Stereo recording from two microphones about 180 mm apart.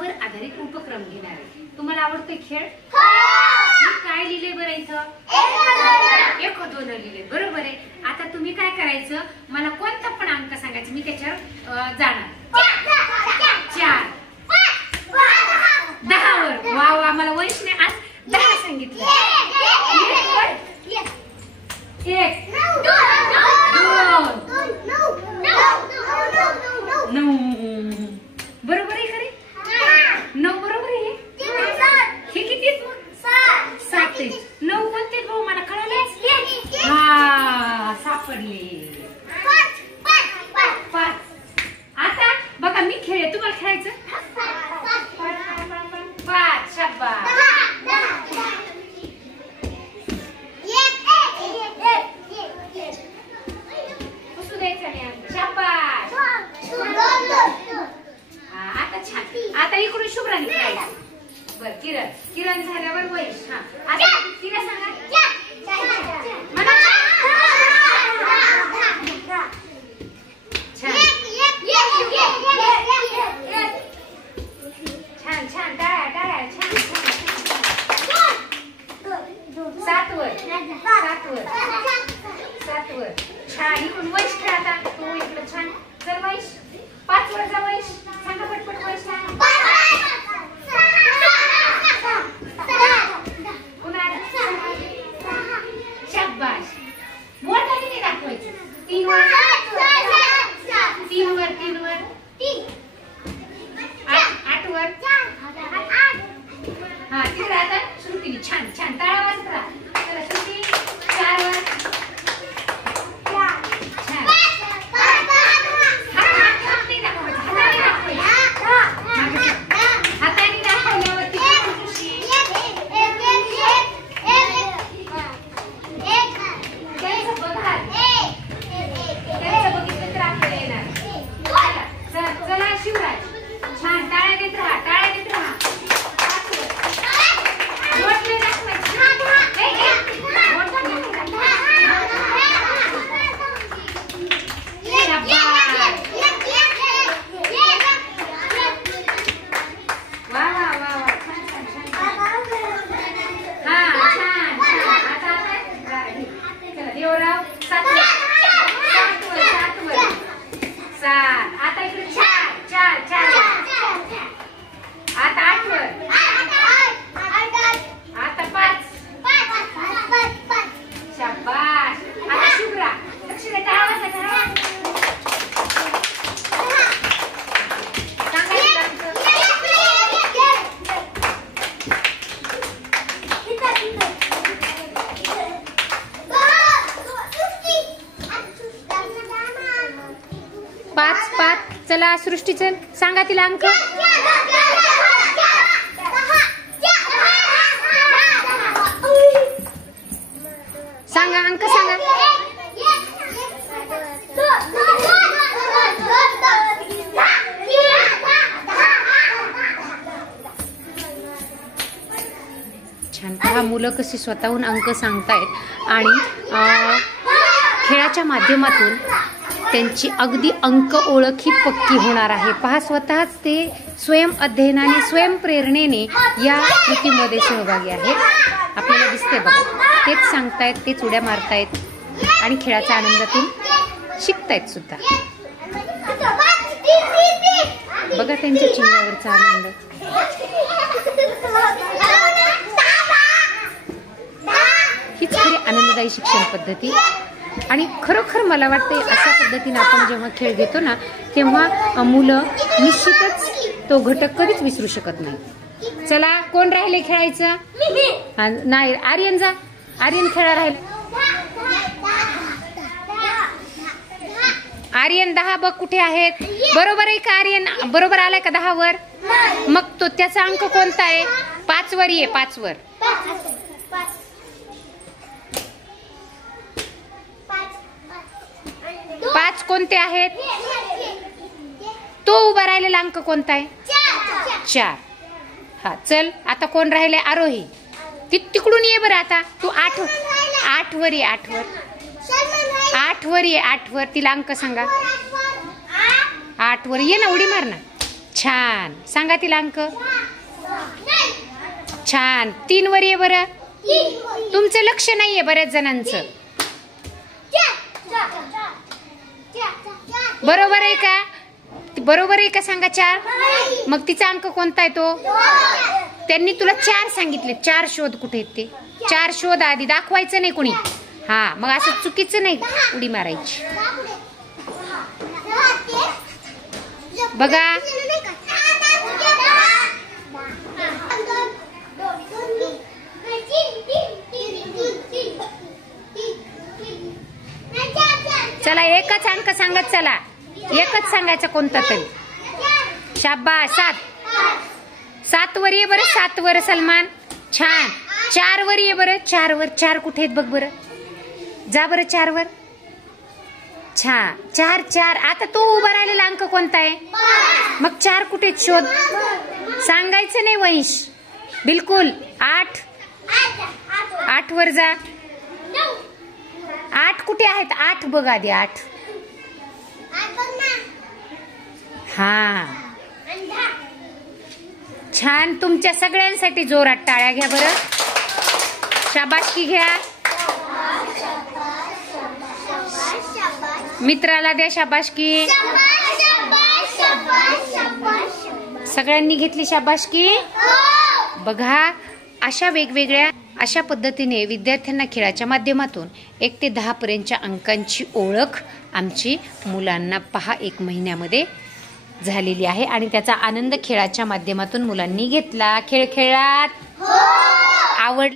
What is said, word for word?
आधारित उपक्रम घेणार आहे। तुम्हाला आवडतोय खेळ? मी काय लिहिले बरं इथं? एक दोन लिहिले, बरोबर आहे। आता तुम्ही काय करायचं, मला कोणता पण अंक सांगायचं, मी त्याच्यावर जाणार। चार दहा वर। वा वा, मला वंशने आज दहा सांगितलं। एक दोन नऊ, बरोबर आहे खरे? नऊ बरोबर आहे। हे किती आहेत मग? सात आहे। नऊ कोणते भाऊ मला कळालं? हा, सापडले। पाच। आता बघा मी खेळ, तुम्हाला खेळायचं? पाच, शाबास। पुसू द्यायचं नाही, शाबास। आता छान। आता इकडून शुभ्राने खेळायचं। बर, किरण किरण झाल्यावर वैश। हा, आता तिला सांगा। छान छान, टाळ्या टाळ्या, छान छान। सात वर, सात वर, सात वर। छान, इकडून वैश खेळता तू, इकडे छान। चल वैश, पाच वर जा वैश, सांगा पटपट वैश। शाबास, मोठाने नाही दाखवायचं। तीन वर, तीन वर, तीन वर, आठ वर। हा, तिकडे आता श्रुतीने छान छान टाळा वाजत राहा। चला श्रुती, चार वर। छान, हाताने दाखवायचं, हाताने दाखवल्यावरती बघितलं तर आपल्याला येणार। चला शिवराज, छान टाळ्या देत राहा, टाळ्या देत राहा। पाच पाच। चला सृष्टीचं सांगा, तिला अंक। सांगा अंक, सांगा। छान. पहा मुलं कशी स्वतःहून अंक सांगतायत आणि खेळाच्या माध्यमातून त्यांची अगदी अंक ओळखी पक्की होणार आहे. पहा स्वतःच ते स्वयं अध्ययनाने स्वयंप्रेरणेने या कृतीमध्ये सहभागी आहेत. आपल्याला दिसते बघा, तेच सांगतायत, तेच उड्या मारतायत आणि खेळाच्या आनंदातून शिकतायत सुद्धा. बघा त्यांच्या चेहऱ्यावरचा आनंद. हीच खरी आनंददायी शिक्षण पद्धती. आणि खरोखर मला वाटते अशा पद्धतीने आपण जेव्हा खेळ घेतो ना तेव्हा मुलं निश्चितच तो घटक कधीच विसरू शकत नाही. चला कोण राहिले खेळायचं? नाही आर्यन जा, आर्यन खेळा राहील. आर्यन दहा बघ कुठे आहेत? बरोबर आहे का आर्यन? बरोबर आलाय का दहा वर? मग तो त्याचा अंक कोणता आहे? पाच वर ये, पाच वर. पाच कोणते आहेत? तो उभा राहिलेला अंक कोणता आहे? चार. हा चल आता कोण राहिले? आरोही. ती तिकडून ये बरं. आता तू आठ आठ वर ये, आठ वर आठ वर ये, आठ वर. तिला अंक सांगा. आठ वर ये ना, उडी मार ना. छान, सांगा तिला अंक. छान. तीन वर ये बरं. तुमचं लक्ष नाहीये बऱ्याच जणांचं. बरोबर आहे का? बरोबर आहे का? सांगा चार. मग तिचा अंक कोणता आहे तो? त्यांनी तुला चार सांगितले. चार शोध कुठे आहेत ते? चार शोध आधी, दाखवायचं नाही कोणी. हा मग असं चुकीचं नाही उडी मारायची. बघा चला एकच अंक सांगत चला. एकच सांगायचं कोणता तरी. शाबास. सात. सात वर ये बरं. सात वर सलमान. छान. चार वर ये बरं. चार वर. चार कुठे आहेत बघ बरं. जा बरं चार वर. छान. चार चार. आता तो उभा राहिलेला अंक कोणता आहे? मग चार कुठे शोध. सांगायचं नाही वंश बिलकुल. आठ. आठ वर जा. आठ कुठे आहेत? आठ बघ आधी. आठ. हा छान. तुमच्या सगळ्यांसाठी जोरात टाळ्या घ्या बरं. शाबासकी घ्या. मित्राला द्या शाबासकी. सगळ्यांनी घेतली शाबासकी. बघा अशा वेगवेगळ्या अशा पद्धतीने विद्यार्थ्यांना खेळाच्या माध्यमातून एक ते दहा पर्यंतच्या अंकांची ओळख आमची मुलांना पहा एक महिन्यामध्ये झालेली आहे आणि त्याचा आनंद खेळाच्या माध्यमातून मुलांनी घेतला. खेळ खेळात आवड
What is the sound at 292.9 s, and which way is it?
A child's voice, 5° left (ahead or behind).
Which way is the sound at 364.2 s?
10° left (ahead or behind).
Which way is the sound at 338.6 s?
10° left (ahead or behind).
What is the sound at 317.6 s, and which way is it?
A woman's voice, 5° left (ahead or behind).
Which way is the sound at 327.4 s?
Centre (ahead or behind).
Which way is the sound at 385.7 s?
50° left (ahead or behind).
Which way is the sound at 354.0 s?
15° left (ahead or behind).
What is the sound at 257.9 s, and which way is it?
A woman's voice, 10° left (ahead or behind).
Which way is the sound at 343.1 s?
10° left (ahead or behind).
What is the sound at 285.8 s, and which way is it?
A child's voice, 5° left (ahead or behind).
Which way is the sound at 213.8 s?
Centre (ahead or behind).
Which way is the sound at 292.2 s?
15° left (ahead or behind).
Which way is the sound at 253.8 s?
15° left (ahead or behind).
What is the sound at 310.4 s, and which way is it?
A woman's voice, centre (ahead or behind).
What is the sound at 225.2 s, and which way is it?
A woman's voice, 20° left (ahead or behind).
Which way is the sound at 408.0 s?
5° left (ahead or behind).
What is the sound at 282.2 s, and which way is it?
A child's voice, 5° left (ahead or behind).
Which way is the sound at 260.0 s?
20° left (ahead or behind).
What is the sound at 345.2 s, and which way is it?
A woman's voice, 10° left (ahead or behind).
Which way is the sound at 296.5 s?
5° left (ahead or behind).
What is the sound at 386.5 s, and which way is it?
Children playing, 35° left (ahead or behind).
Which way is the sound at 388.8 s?
10° left (ahead or behind).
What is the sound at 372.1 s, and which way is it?
A woman's voice, 10° left (ahead or behind).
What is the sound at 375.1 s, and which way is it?
A woman's voice, 10° left (ahead or behind).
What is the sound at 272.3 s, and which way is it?
A child's voice, 5° right (ahead or behind).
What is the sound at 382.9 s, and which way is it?
Children playing, 5° left (ahead or behind).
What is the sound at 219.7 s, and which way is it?
A child's voice, centre (ahead or behind).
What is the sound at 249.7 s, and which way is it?
A woman's voice, 10° left (ahead or behind).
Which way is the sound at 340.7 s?
10° left (ahead or behind).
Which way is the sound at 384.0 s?
5° left (ahead or behind).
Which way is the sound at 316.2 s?
5° left (ahead or behind).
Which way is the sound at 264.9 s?
Centre (ahead or behind).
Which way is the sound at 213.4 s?
10° left (ahead or behind).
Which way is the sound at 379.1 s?
5° left (ahead or behind).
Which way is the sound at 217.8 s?
Centre (ahead or behind).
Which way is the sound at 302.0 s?
5° left (ahead or behind).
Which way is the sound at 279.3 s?
Centre (ahead or behind).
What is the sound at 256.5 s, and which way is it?
A woman's voice, 25° left (ahead or behind).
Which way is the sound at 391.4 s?
5° left (ahead or behind).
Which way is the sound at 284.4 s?
5° left (ahead or behind).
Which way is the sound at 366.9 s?
15° left (ahead or behind).